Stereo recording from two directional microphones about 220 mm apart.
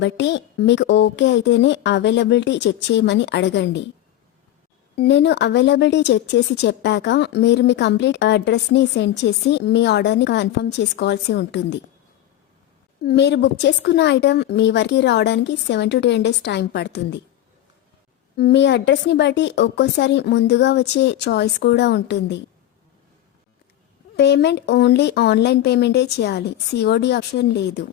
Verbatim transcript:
బట్టి మీకు ఓకే అయితేనే అవైలబిలిటీ చెక్ చేయమని అడగండి. నేను అవైలబిలిటీ చెక్ చేసి చెప్పాక మీరు మీ కంప్లీట్ అడ్రస్ని సెండ్ చేసి మీ ఆర్డర్ని కన్ఫర్మ్ చేసుకోవాల్సి ఉంటుంది. మీరు బుక్ చేసుకున్న ఐటెం మీ వరకు రావడానికి seven to ten days time పడుతుంది. మీ అడ్రస్ని బట్టి ఒక్కోసారి ముందుగా వచ్చే చాయిస్ కూడా ఉంటుంది. పేమెంట్ ఓన్లీ ఆన్లైన్ పేమెంటే చేయాలి, సిఓడి ఆప్షన్ లేదు.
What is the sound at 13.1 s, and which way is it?
Speech, 50° left (ahead or behind).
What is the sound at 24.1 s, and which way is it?
A woman's voice, 50° left (ahead or behind).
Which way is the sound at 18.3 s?
50° left (ahead or behind).